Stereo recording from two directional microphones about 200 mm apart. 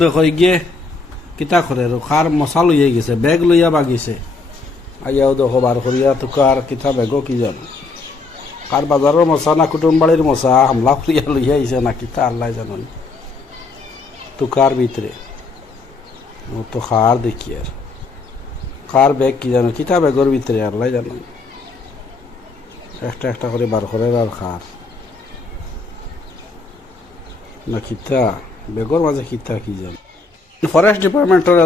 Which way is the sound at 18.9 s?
5° left (ahead or behind).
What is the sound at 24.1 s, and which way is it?
Speech, 20° left (ahead or behind).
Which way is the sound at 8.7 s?
10° left (ahead or behind).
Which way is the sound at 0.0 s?
Centre (ahead or behind).